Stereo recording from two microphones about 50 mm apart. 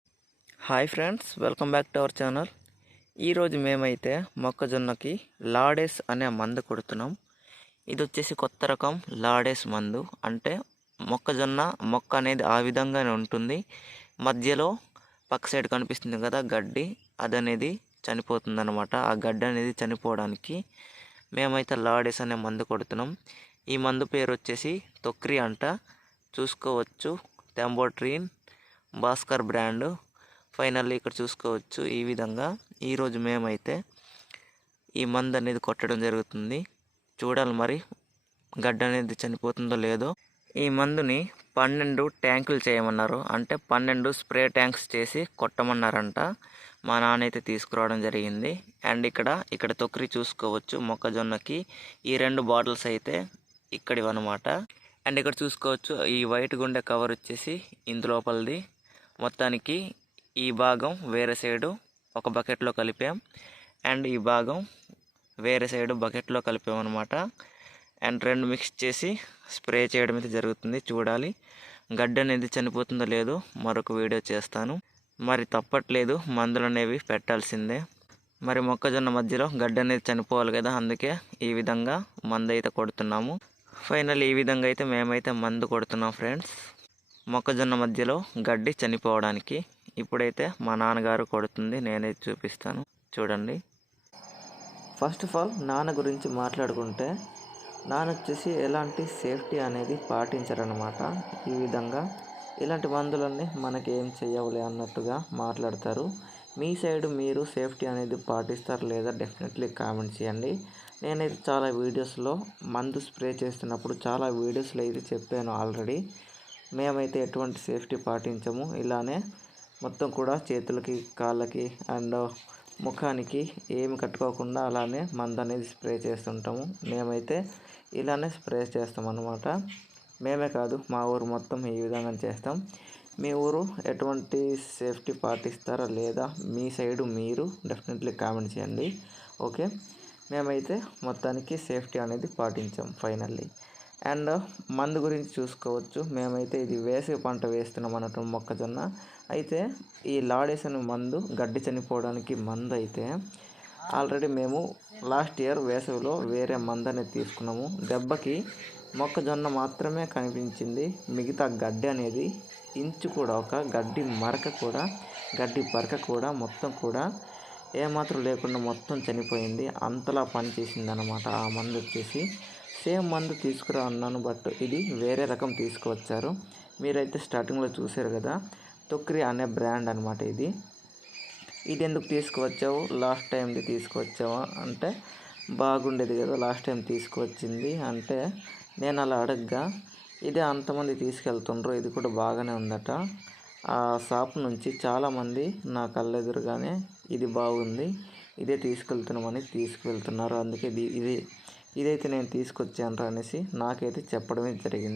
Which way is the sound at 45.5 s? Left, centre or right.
Left.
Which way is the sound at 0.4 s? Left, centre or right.
Left.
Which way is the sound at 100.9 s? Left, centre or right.
Centre.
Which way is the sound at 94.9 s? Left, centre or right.
Centre.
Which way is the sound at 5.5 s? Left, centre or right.
Left.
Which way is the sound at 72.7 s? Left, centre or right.
Centre.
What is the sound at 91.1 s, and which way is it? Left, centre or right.
Speech, left.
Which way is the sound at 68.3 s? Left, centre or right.
Centre.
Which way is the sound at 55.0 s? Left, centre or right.
Left.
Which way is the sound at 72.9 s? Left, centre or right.
Centre.